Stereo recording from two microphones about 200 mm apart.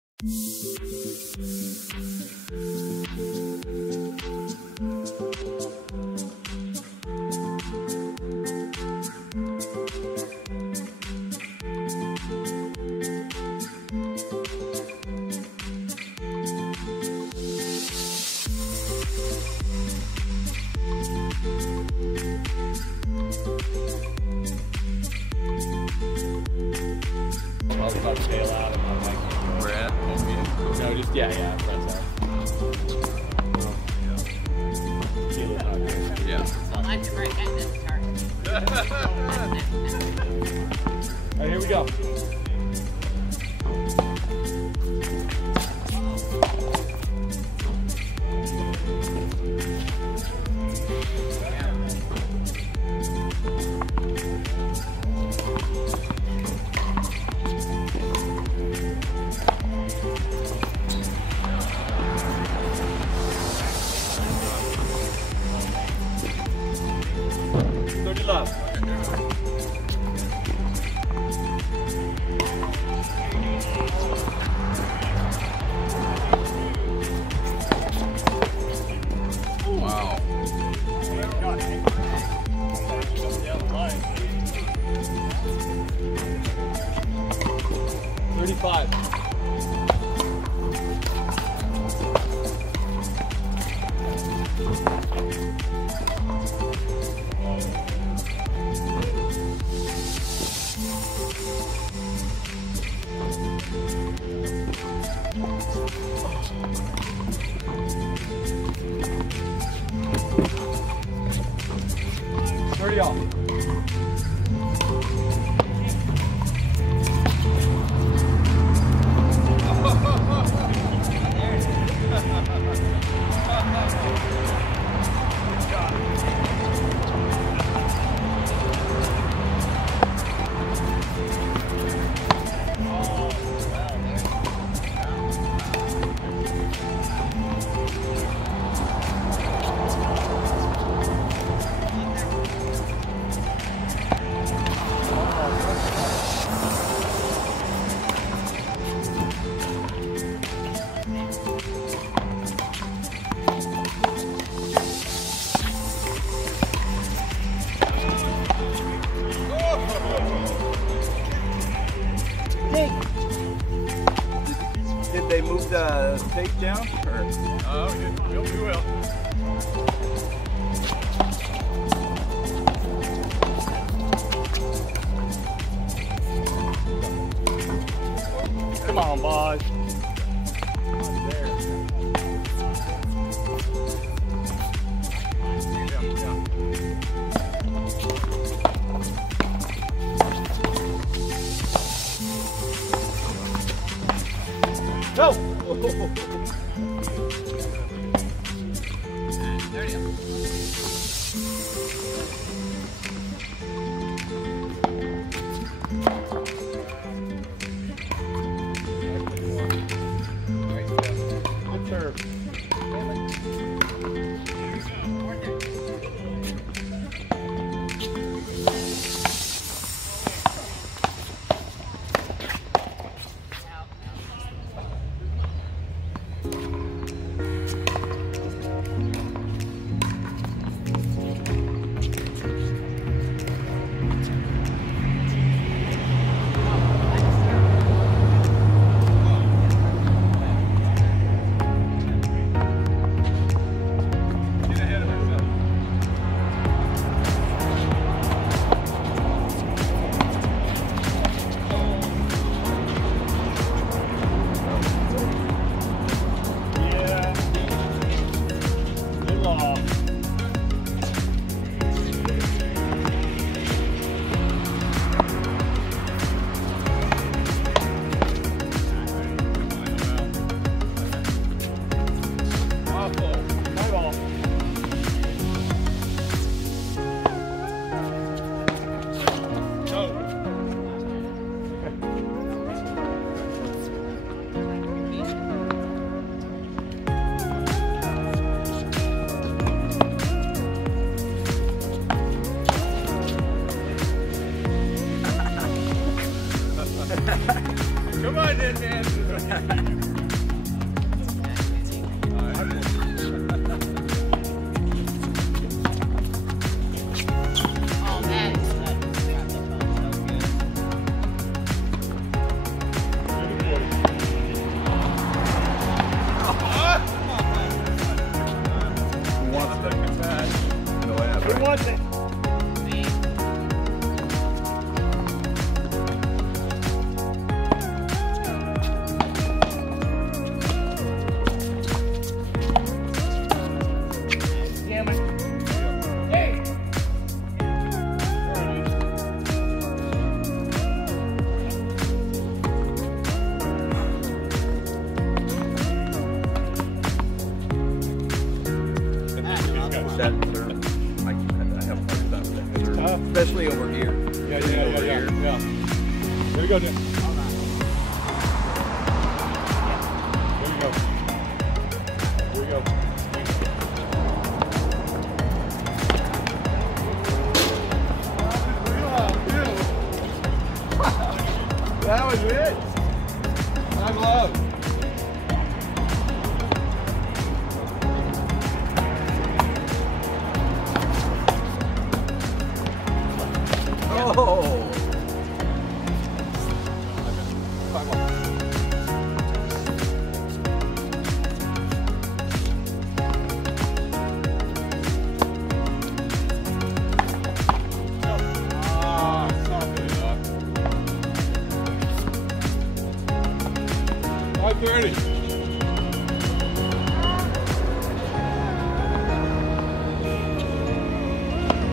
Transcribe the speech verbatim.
I was about to bail out and I'm like, we're at home game. No, just, yeah, yeah, friends house. Oh, yeah. Keela's not good. Yeah. Well, I'm great at this start. Alright, here we go. Love. Wow. thirty-five. thirty off. Did they move the tape down? Or? Oh, okay. Yep, we will. Come on, boys. Go! There you go. Good serve. Come on then, man. Who wants it? Especially over here. Yeah, yeah, yeah, over yeah, here. yeah. There you go, Jim. All right. There you go. There you go. That was it. I'm low. Oh! five thirty.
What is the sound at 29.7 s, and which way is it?
Music, centre (ahead or behind).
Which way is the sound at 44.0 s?
25° right (ahead or behind).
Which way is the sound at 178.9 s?
Centre (ahead or behind).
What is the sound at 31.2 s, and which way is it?
Speech, 35° right (ahead or behind).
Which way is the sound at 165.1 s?
5° left (ahead or behind).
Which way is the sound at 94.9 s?
10° right (ahead or behind).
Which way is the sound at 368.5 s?
Centre (ahead or behind).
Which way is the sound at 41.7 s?
30° right (ahead or behind).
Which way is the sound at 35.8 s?
Centre (ahead or behind).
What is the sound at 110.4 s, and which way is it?
Music, 10° left (ahead or behind).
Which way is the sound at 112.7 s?
20° right (ahead or behind).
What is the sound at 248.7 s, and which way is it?
Music, 25° right (ahead or behind).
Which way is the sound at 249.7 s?
5° left (ahead or behind).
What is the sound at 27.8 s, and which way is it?
Music, 35° right (ahead or behind).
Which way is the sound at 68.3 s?
10° right (ahead or behind).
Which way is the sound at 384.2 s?
10° left (ahead or behind).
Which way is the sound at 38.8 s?
Centre (ahead or behind).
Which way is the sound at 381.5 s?
5° right (ahead or behind).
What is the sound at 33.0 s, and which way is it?
Music, 20° right (ahead or behind).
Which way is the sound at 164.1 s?
15° left (ahead or behind).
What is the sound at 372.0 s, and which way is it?
Music, 5° left (ahead or behind).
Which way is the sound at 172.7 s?
15° left (ahead or behind).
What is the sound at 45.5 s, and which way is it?
Music, 5° left (ahead or behind).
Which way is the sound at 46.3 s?
15° right (ahead or behind).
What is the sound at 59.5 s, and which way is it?
Music, 20° left (ahead or behind).